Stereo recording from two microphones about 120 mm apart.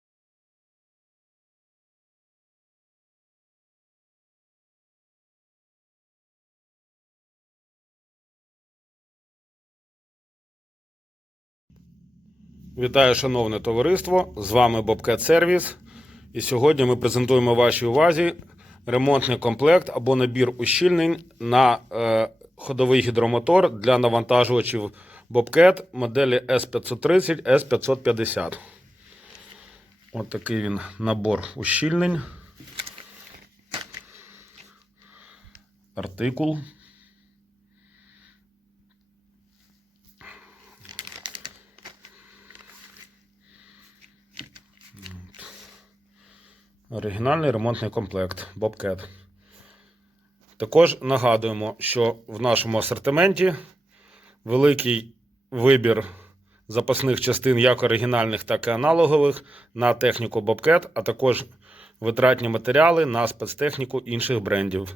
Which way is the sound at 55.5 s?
15° right (ahead or behind).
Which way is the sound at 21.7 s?
5° right (ahead or behind).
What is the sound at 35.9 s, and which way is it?
Speech, 5° right (ahead or behind).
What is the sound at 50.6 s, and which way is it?
Speech, 15° right (ahead or behind).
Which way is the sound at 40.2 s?
10° right (ahead or behind).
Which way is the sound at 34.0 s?
20° right (ahead or behind).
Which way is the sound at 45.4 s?
5° right (ahead or behind).